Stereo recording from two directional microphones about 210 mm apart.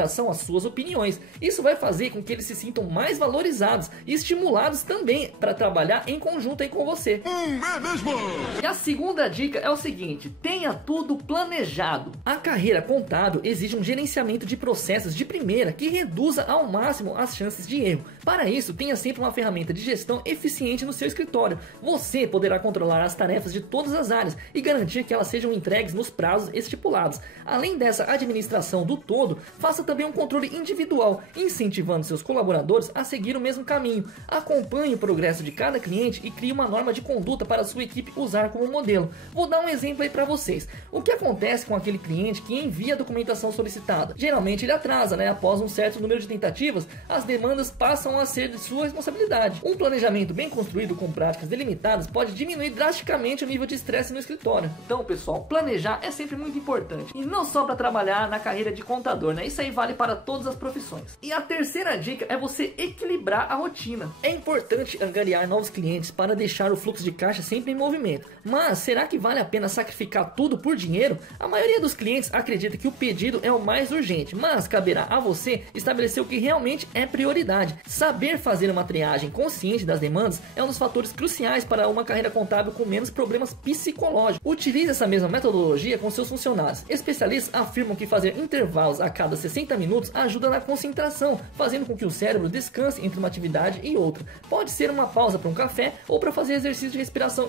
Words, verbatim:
são as suas opiniões. Isso vai fazer com que eles se sintam mais valorizados e estimulados também para trabalhar em conjunto aí com você. Hum, é mesmo? E a segunda dica é o seguinte: tenha tudo planejado. A carreira contábil exige um gerenciamento de processos de primeira que reduza ao máximo as chances de erro. Para isso, tenha sempre uma ferramenta de gestão eficiente no seu escritório. Você poderá controlar as tarefas de todas as áreas e garantir que elas sejam entregues nos prazos estipulados. Além dessa administração do todo, faça também um controle individual, incentivando seus colaboradores a seguir o mesmo caminho. Acompanhe o progresso de cada cliente e crie uma norma de conduta para a sua equipe usar como modelo. Vou dar um exemplo aí para vocês. O que acontece com aquele cliente que envia a documentação solicitada? Geralmente ele atrasa, né? Após um certo número de tentativas, as demandas passam a ser de sua responsabilidade. Um planejamento bem construído com práticas delimitadas pode diminuir drasticamente o nível de estresse no escritório. Então, pessoal, planejar é sempre muito importante. E não só para trabalhar na carreira de contador, né? Isso aí vale para todas as profissões. E a terceira dica é você equilibrar a rotina. É importante angariar novos clientes para deixar o fluxo de caixa sempre em movimento. Mas será que vale a pena sacrificar tudo por dinheiro? A maioria dos clientes acredita que o pedido é o mais urgente, mas caberá a você estabelecer o que realmente é prioridade. Saber fazer uma triagem consciente das demandas é um dos fatores cruciais para uma carreira contábil com menos problemas psicológicos. Utilize essa mesma metodologia com seus funcionários. Especialistas afirmam que fazer intervalos a cada sessenta minutos ajuda na concentração, fazendo com que o cérebro descanse entre uma atividade e outra. Pode ser uma pausa para um café ou para fazer exercício de respiração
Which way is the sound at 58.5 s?
5° left (ahead or behind).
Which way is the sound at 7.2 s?
Centre (ahead or behind).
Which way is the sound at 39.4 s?
45° right (ahead or behind).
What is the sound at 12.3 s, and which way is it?
A woman's voice, 45° right (ahead or behind).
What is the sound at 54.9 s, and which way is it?
Speech, 5° left (ahead or behind).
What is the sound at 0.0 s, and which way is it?
A woman's voice, 45° right (ahead or behind).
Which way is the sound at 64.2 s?
45° right (ahead or behind).